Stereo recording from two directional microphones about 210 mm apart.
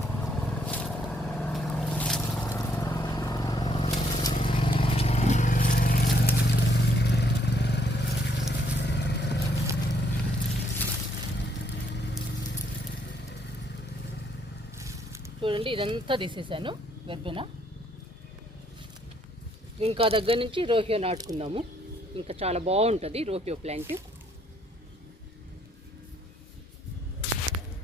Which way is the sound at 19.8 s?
25° right (ahead or behind).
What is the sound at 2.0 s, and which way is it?
Boat, 5° left (ahead or behind).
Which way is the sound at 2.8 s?
15° left (ahead or behind).